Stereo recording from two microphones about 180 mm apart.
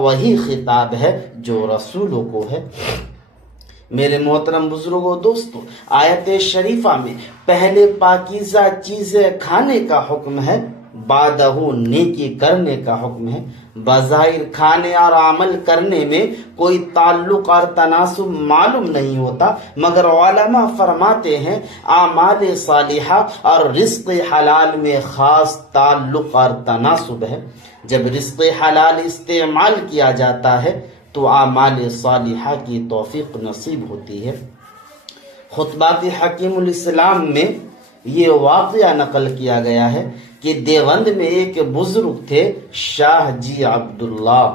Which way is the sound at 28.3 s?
30° left (ahead or behind).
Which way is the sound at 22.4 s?
30° left (ahead or behind).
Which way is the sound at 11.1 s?
40° left (ahead or behind).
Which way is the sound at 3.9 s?
40° left (ahead or behind).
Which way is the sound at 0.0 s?
30° left (ahead or behind).